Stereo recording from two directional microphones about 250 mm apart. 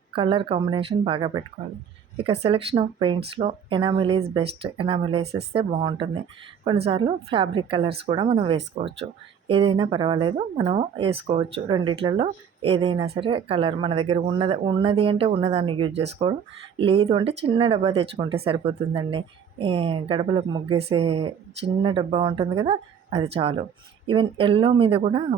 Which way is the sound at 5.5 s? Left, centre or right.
Centre.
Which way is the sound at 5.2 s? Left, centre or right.
Right.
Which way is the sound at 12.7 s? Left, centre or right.
Right.